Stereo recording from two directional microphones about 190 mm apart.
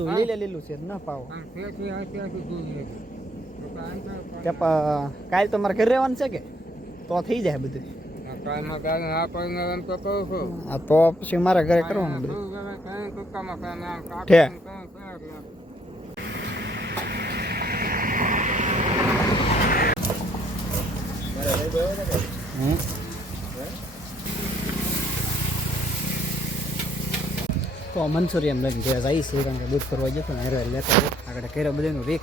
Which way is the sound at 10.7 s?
10° left (ahead or behind).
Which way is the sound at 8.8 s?
50° left (ahead or behind).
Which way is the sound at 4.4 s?
5° left (ahead or behind).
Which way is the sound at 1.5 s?
70° right (ahead or behind).